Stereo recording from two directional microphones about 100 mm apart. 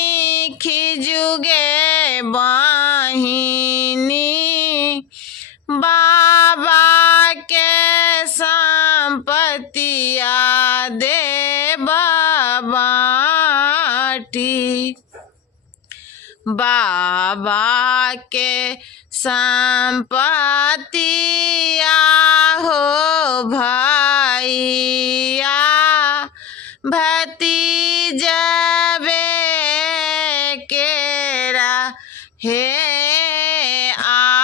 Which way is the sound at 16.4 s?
25° left (ahead or behind).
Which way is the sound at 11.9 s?
25° left (ahead or behind).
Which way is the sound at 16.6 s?
10° left (ahead or behind).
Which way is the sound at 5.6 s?
20° left (ahead or behind).